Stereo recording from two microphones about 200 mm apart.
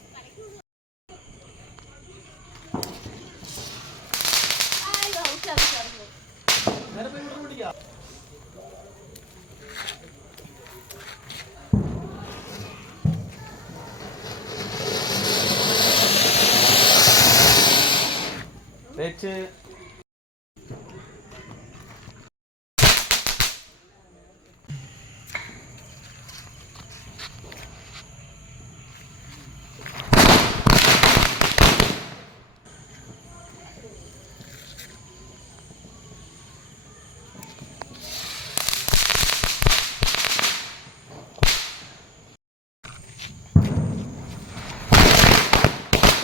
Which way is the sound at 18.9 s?
5° left (ahead or behind).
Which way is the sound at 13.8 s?
20° left (ahead or behind).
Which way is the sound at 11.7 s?
15° right (ahead or behind).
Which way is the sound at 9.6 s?
60° left (ahead or behind).